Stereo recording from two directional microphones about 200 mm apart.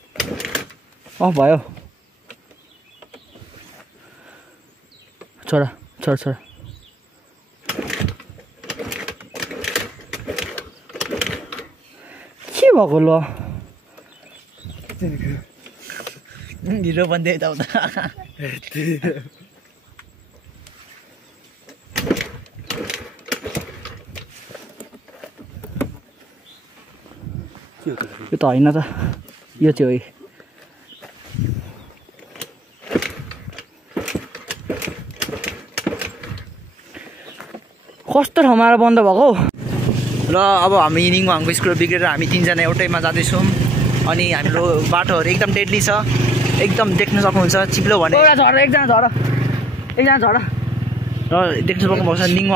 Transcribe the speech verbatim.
of भयो छोरा छोरा छोरा के भएको ल हिरो भन्दै त यो त होइन त यो चाहिँ हो कस्तो ठाउँमा आएर बन्द भएको र अब हामी इनिङमा हाम्रो स्कुल बिग्रेर हामी तीनजना एउटैमा जाँदैछौँ अनि हाम्रो बाटोहरू एकदम डेडली छ एकदम देख्न सक्नुहुन्छ चिप्लो भने एकजना झर एकजना झर र देख्न सक्नुहुन्छ निङमा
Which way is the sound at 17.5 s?
50° right (ahead or behind).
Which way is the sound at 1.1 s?
5° right (ahead or behind).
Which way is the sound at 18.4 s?
40° left (ahead or behind).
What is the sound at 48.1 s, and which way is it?
Speech, 55° left (ahead or behind).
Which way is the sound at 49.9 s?
60° left (ahead or behind).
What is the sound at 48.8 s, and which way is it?
Speech, 45° left (ahead or behind).